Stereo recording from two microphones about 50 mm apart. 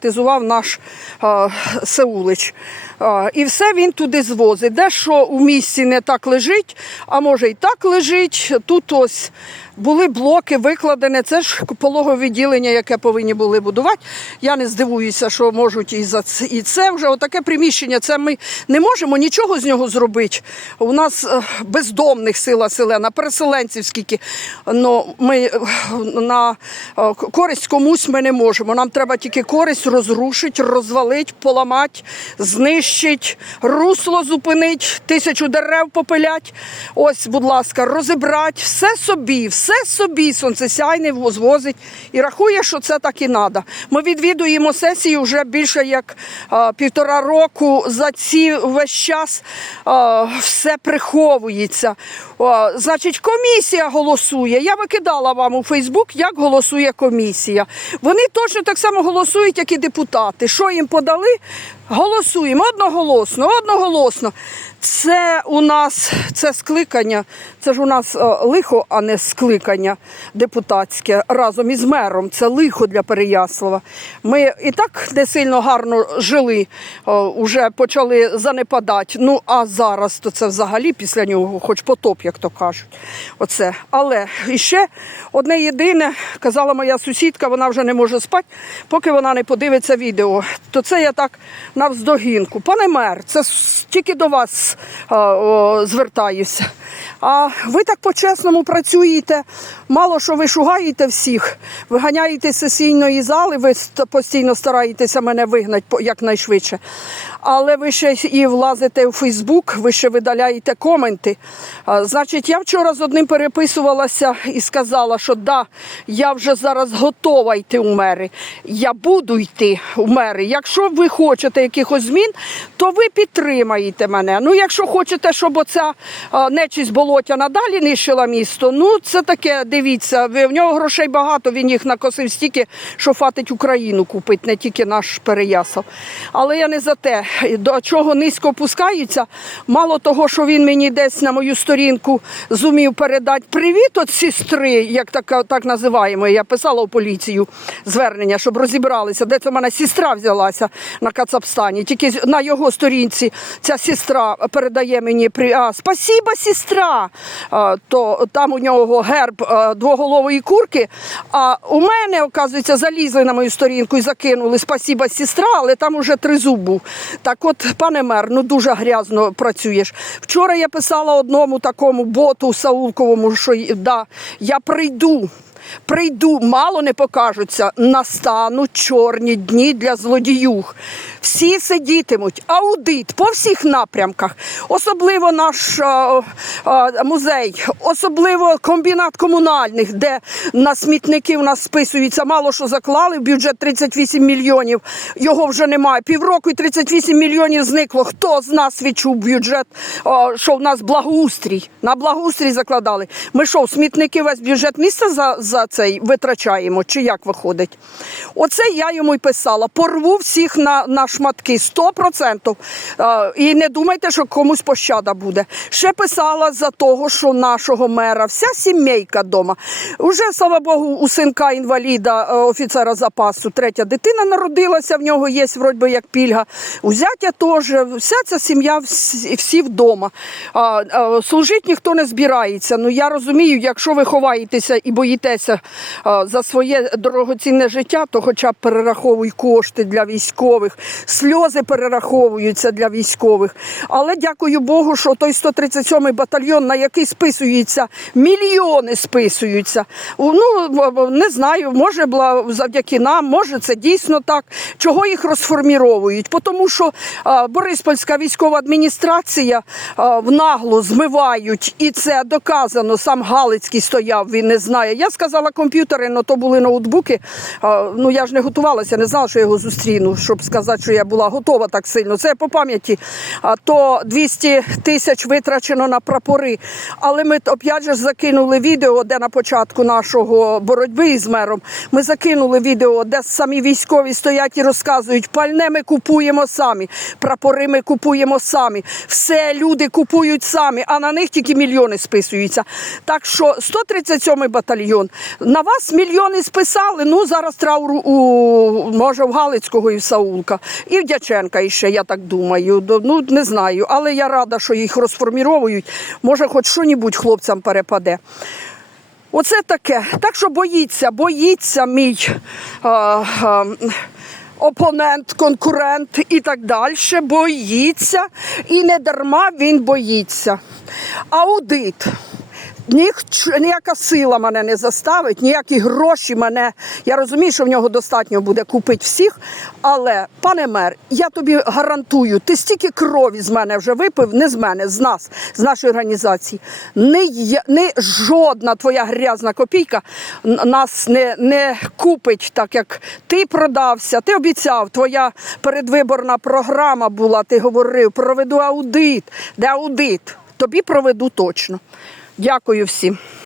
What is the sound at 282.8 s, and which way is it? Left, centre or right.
Speech, right.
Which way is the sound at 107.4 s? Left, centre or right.
Right.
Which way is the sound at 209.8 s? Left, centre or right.
Right.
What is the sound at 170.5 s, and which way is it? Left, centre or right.
Speech, right.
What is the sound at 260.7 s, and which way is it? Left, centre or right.
Speech, right.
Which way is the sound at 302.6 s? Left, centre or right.
Right.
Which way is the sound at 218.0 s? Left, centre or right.
Right.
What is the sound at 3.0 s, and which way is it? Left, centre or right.
Speech, right.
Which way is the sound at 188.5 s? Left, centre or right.
Right.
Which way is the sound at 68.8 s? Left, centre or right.
Right.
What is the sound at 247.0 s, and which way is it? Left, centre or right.
Speech, right.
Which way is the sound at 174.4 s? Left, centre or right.
Right.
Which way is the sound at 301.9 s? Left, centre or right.
Right.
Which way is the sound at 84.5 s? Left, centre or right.
Right.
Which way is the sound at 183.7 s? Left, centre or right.
Right.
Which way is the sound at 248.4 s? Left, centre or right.
Right.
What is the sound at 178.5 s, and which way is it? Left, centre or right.
Speech, right.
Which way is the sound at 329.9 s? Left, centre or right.
Right.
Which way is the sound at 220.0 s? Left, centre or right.
Right.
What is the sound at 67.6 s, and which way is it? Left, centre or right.
Speech, right.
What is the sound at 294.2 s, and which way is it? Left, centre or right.
Speech, right.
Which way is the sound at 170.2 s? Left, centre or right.
Right.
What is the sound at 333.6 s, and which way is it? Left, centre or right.
Speech, right.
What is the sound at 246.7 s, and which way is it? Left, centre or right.
Speech, right.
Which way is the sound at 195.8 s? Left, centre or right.
Right.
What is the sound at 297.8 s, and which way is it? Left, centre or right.
Speech, right.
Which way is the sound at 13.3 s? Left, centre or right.
Left.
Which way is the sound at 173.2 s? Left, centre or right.
Right.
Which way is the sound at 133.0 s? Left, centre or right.
Right.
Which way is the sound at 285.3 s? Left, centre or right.
Right.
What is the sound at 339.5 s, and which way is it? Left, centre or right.
Speech, right.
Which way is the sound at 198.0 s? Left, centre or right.
Right.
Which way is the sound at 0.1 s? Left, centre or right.
Right.